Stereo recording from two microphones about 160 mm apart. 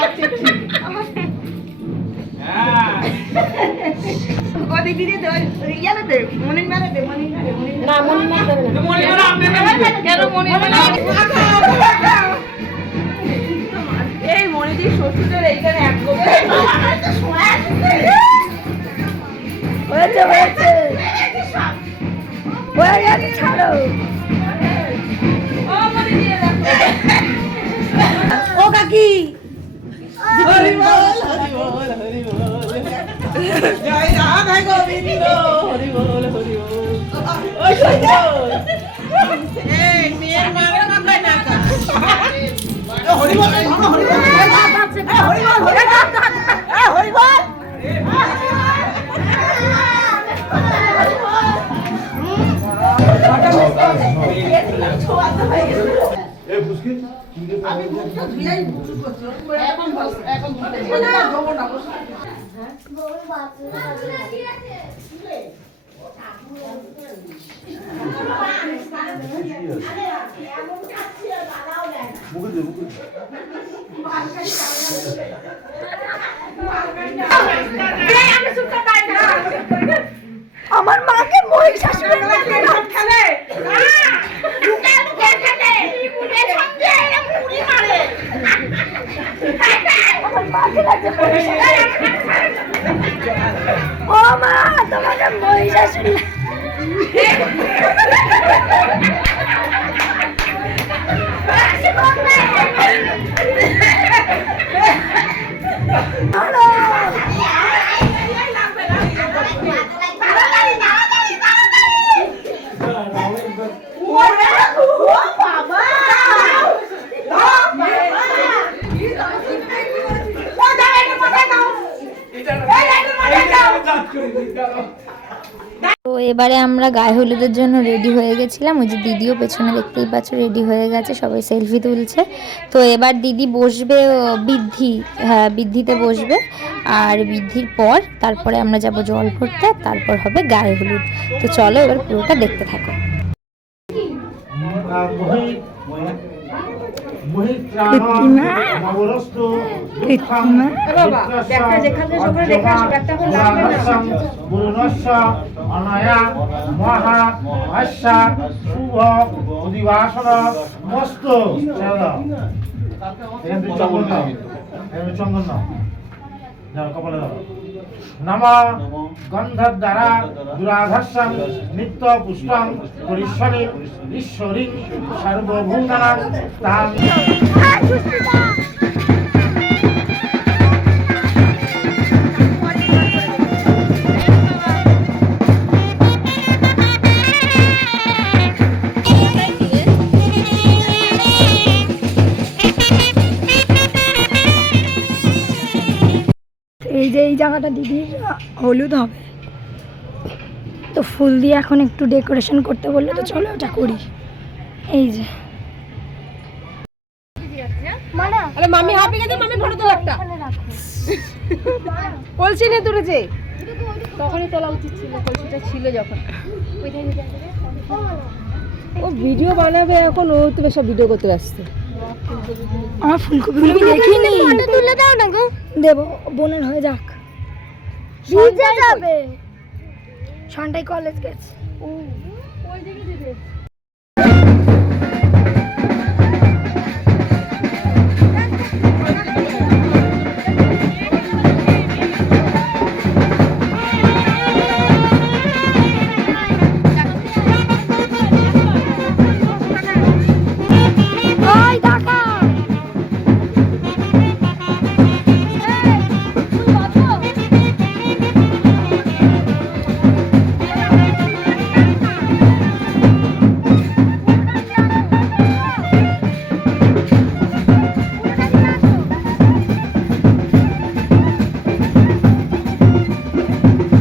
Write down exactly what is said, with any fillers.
এই মনিদি শ্বশুরের এইখানে এক হয়েছে হয়েছে হয়ে গেছে ছাড়ো ও কাকি হরি বল হরি বল হরি বল জয় রাধা গোবিন্দ হরি বল হরি বল ওই এই মেয়ের মারা না না হরি বল হরি বল হরি বল হরি বল এ বুঝকি আমি বুঝছো ধুইয়াই বুঝু করছো এখন এখন না দেবো না হ্যাঁ বড় বাচ্চা কি আছে ও ঠাকুর আরে এমন কাছে দাদাও দেয় না মুখে দে মুখে মার্কাই এই আমি সুখা তাই না আমার মাকে মই শাশুড়ির সাথে রাত খেলে লুকা লুকা খেলে মুড়ে সঙ্গে এরা মুড়ি মারে আমার মাকে লাগে ও মা তোমাকে মই শাশুড়ি তো এবারে আমরা গায়ে হলুদের জন্য রেডি হয়ে গেছিলাম। ওই যে দিদিও পেছনে দেখতেই পাচ্ছ রেডি হয়ে গেছে, সবাই সেলফি তুলছে। তো এবার দিদি বসবে বৃদ্ধি, হ্যাঁ বৃদ্ধিতে বসবে, আর বৃদ্ধির পর তারপরে আমরা যাব জল ভরতে, তারপর হবে গায়ে হলুদ। তো চলো এবার পুরোটা দেখতে থাকো। নমঃ গন্ধর দ্বারা দুরাধর্ষং নিত্য পুষ্পং পরিশ্বরী ঈশ্বরী সর্বভূতানাং তাং এই যে এই জায়গাটা দিদির হলুদ হবে, তো ফুল দিয়ে এখন একটু ডেকোরেশন করতে বললো, তো চলো ওটা করি। এই যে আরে মামি হাপি গেছে, মামি ফটো তোলা একটা কলসি নিয়ে তুলেছে, তখনই তোলা উচিত ছিল, কলসিটা ছিল যখন। ও ভিডিও বানাবে এখন, ও তো সব ভিডিও করতে আসছে। আমার ফুলকপিগুলো আমি দেখিনি, ফটো তুলে দাও না গো। দেবো, বোনের হয়ে যাক, ভিজে যাবে। সন্টাই কলেজ গেছে, ও ওই দিকে দিবে।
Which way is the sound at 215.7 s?
90° left.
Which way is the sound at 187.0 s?
70° left (ahead or behind).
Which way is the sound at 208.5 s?
30° right (ahead or behind).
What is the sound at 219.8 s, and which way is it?
A woman's voice, 30° right (ahead or behind).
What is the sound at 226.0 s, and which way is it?
Speech, 40° left (ahead or behind).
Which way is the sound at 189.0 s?
45° right (ahead or behind).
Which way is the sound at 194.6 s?
35° right (ahead or behind).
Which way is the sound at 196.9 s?
10° left (ahead or behind).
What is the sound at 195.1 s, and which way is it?
Music, 55° right (ahead or behind).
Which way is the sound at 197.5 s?
35° left (ahead or behind).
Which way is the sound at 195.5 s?
45° right (ahead or behind).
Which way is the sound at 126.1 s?
35° right (ahead or behind).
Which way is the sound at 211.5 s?
90° left.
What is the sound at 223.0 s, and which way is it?
Speech, centre (ahead or behind).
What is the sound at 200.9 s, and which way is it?
Speech, 15° left (ahead or behind).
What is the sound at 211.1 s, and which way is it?
Speech, 90° left.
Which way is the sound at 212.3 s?
15° right (ahead or behind).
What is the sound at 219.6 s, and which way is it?
A man's voice, 45° right (ahead or behind).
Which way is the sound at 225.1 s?
65° left (ahead or behind).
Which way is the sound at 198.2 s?
20° left (ahead or behind).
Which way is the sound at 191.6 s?
40° left (ahead or behind).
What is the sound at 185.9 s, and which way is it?
Music, 10° right (ahead or behind).